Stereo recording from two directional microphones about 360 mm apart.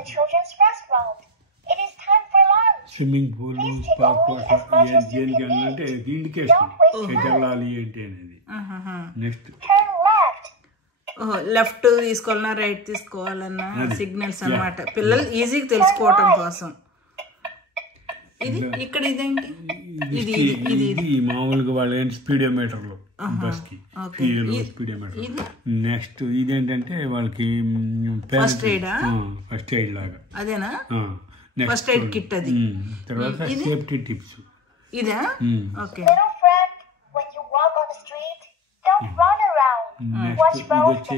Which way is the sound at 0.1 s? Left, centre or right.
Centre.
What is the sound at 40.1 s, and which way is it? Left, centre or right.
Speech, centre.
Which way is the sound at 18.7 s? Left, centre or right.
Centre.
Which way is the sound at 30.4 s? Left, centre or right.
Centre.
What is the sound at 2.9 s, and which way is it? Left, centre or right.
A child's voice, centre.